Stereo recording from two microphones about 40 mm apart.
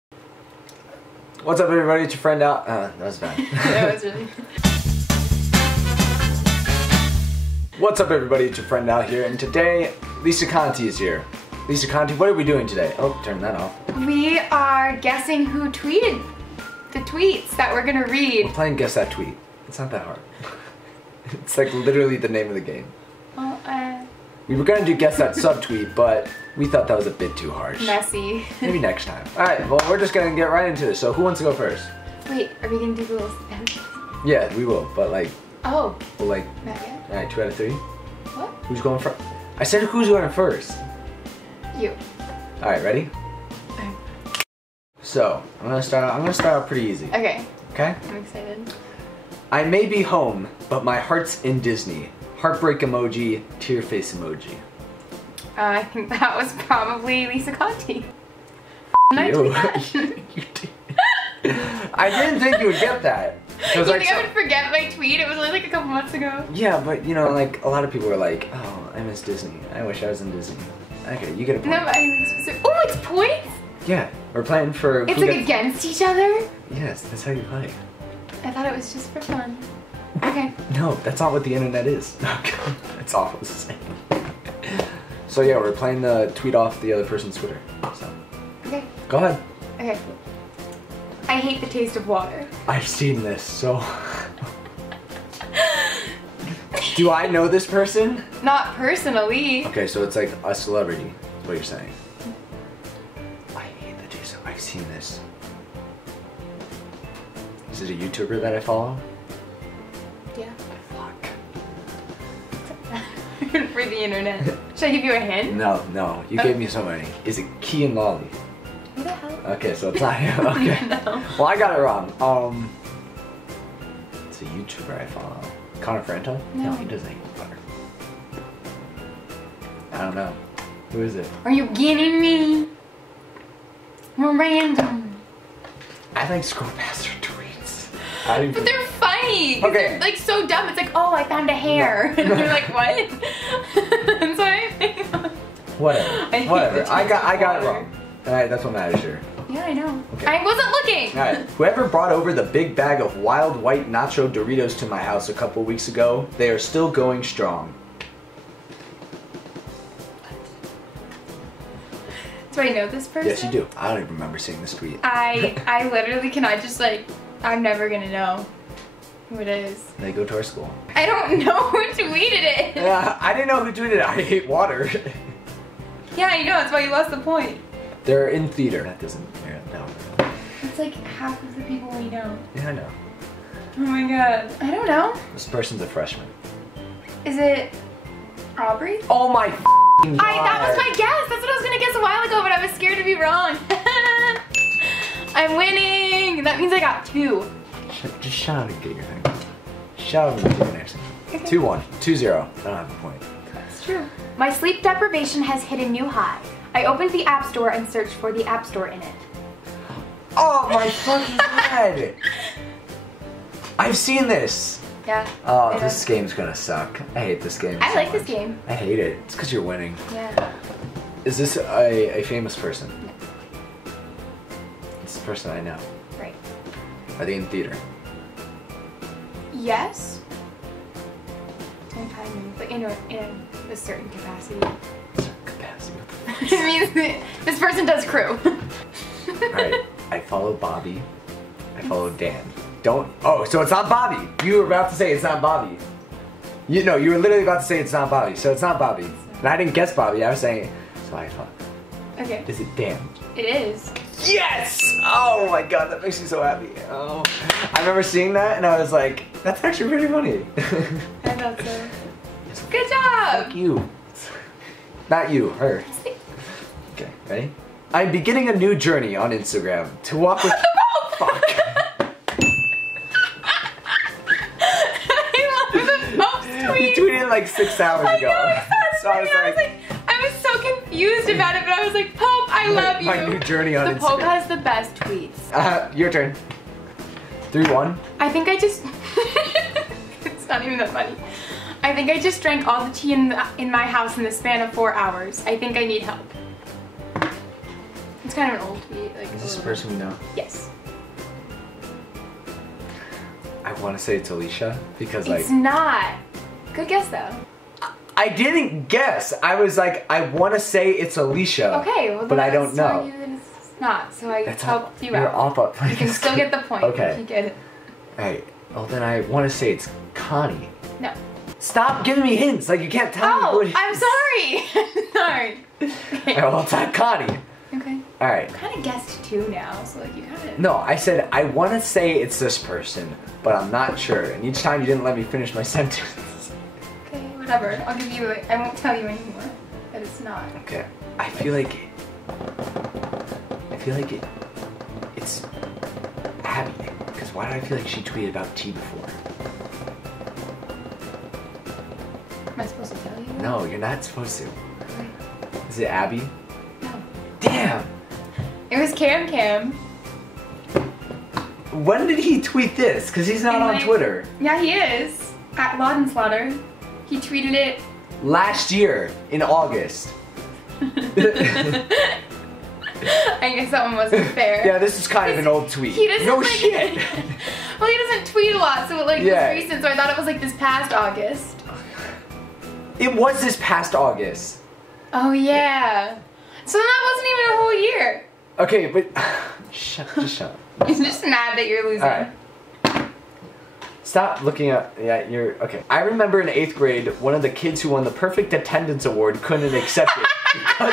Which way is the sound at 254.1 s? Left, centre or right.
Centre.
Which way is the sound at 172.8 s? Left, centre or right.
Left.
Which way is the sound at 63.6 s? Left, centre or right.
Centre.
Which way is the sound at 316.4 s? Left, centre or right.
Centre.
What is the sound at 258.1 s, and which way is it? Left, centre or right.
Speech, centre.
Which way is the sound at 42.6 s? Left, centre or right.
Centre.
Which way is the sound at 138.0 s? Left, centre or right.
Centre.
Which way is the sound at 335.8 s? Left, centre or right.
Left.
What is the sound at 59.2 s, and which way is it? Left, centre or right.
A woman's voice, centre.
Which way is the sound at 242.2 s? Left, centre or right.
Left.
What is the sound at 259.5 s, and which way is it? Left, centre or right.
Speech, centre.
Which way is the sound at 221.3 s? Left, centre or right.
Left.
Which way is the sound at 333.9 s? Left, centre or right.
Left.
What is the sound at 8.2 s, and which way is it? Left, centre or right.
A woman's voice, centre.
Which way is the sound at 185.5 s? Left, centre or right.
Centre.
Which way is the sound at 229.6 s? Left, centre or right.
Centre.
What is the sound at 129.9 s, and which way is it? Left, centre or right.
Speech, centre.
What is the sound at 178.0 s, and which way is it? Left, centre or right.
Speech, centre.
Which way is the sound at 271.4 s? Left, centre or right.
Centre.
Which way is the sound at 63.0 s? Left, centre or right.
Centre.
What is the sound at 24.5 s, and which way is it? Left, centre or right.
Speech, centre.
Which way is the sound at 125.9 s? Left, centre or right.
Centre.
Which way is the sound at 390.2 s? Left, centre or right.
Centre.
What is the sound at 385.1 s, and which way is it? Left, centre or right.
A woman's voice, centre.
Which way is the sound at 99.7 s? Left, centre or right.
Left.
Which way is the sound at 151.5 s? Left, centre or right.
Centre.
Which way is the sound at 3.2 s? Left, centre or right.
Centre.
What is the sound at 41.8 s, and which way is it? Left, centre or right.
Speech, centre.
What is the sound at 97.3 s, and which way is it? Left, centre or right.
Speech, left.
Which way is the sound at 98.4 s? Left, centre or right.
Centre.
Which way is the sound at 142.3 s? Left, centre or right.
Centre.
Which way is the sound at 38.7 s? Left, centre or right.
Centre.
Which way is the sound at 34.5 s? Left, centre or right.
Centre.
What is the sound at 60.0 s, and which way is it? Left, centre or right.
Speech, centre.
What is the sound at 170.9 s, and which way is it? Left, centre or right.
A woman's voice, centre.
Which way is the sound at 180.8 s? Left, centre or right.
Centre.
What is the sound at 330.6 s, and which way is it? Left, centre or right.
Speech, centre.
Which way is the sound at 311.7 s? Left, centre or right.
Centre.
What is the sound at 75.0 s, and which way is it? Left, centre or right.
A woman's voice, centre.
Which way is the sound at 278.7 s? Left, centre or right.
Centre.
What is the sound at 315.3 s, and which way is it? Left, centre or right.
Speech, left.